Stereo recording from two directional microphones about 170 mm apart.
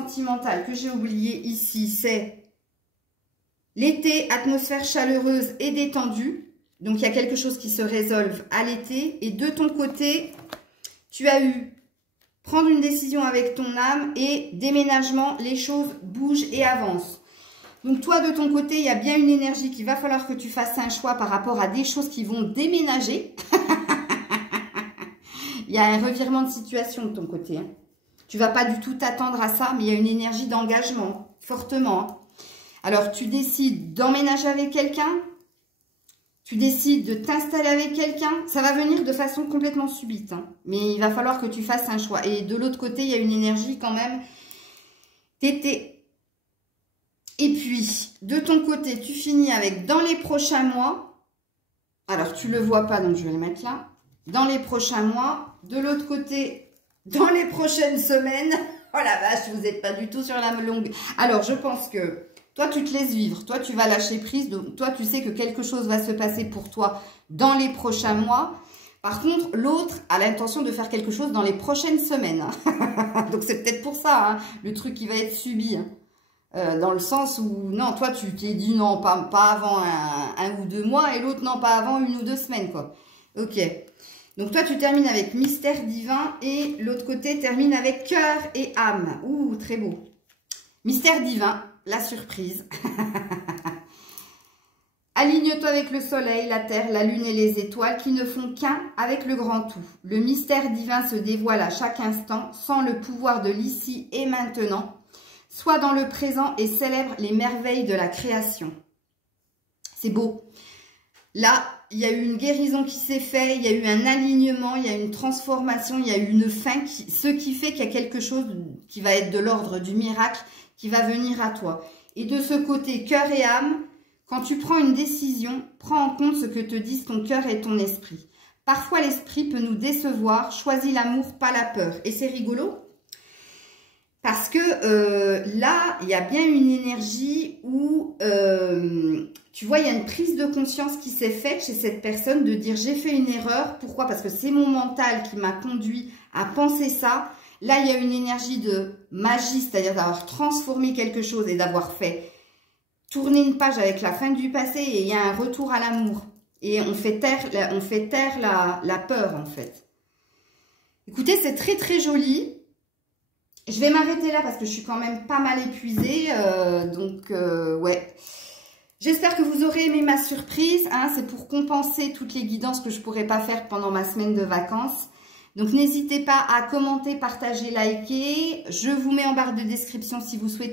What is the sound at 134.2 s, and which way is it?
A woman's voice, 50° right (ahead or behind).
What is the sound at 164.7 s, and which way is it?
A woman's voice, 40° right (ahead or behind).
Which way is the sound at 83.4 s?
50° right (ahead or behind).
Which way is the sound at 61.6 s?
50° right (ahead or behind).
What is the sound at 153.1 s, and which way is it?
A woman's voice, 40° right (ahead or behind).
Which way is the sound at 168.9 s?
50° right (ahead or behind).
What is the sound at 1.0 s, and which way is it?
A woman's voice, 45° right (ahead or behind).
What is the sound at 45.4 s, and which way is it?
Speech, 45° right (ahead or behind).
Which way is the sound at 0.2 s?
35° right (ahead or behind).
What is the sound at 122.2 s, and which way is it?
A woman's voice, 40° right (ahead or behind).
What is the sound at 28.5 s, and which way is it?
A woman's voice, 30° right (ahead or behind).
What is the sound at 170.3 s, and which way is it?
Speech, 40° right (ahead or behind).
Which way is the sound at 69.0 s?
40° right (ahead or behind).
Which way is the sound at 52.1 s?
35° right (ahead or behind).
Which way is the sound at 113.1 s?
45° right (ahead or behind).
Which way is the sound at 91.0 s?
40° right (ahead or behind).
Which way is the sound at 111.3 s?
50° right (ahead or behind).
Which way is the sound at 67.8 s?
30° right (ahead or behind).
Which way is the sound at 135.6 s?
50° right (ahead or behind).